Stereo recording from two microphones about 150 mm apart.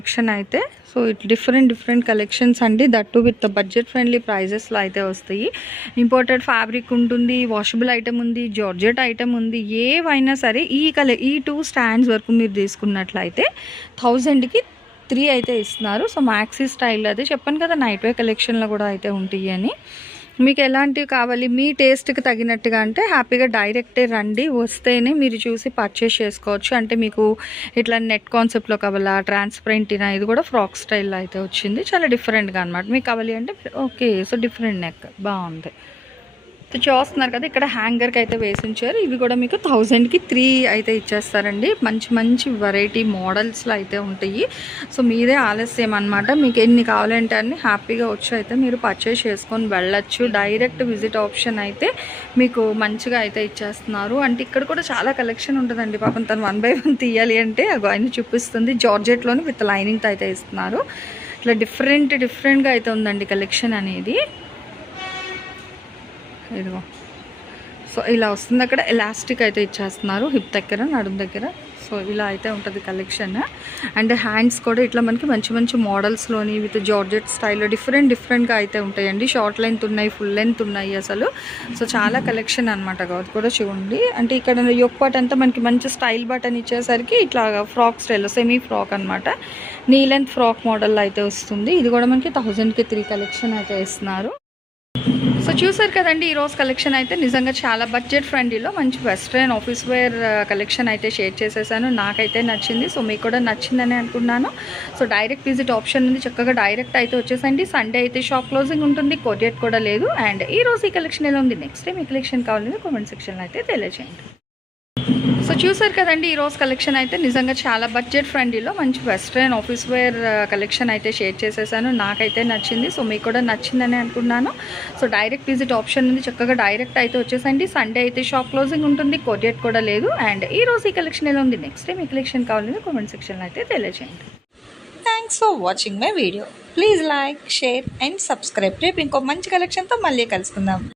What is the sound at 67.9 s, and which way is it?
A woman's voice, 15° right (ahead or behind).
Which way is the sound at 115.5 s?
Centre (ahead or behind).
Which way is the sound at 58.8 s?
20° right (ahead or behind).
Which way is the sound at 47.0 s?
10° right (ahead or behind).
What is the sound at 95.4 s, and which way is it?
A woman's voice, centre (ahead or behind).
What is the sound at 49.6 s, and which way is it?
A woman's voice, centre (ahead or behind).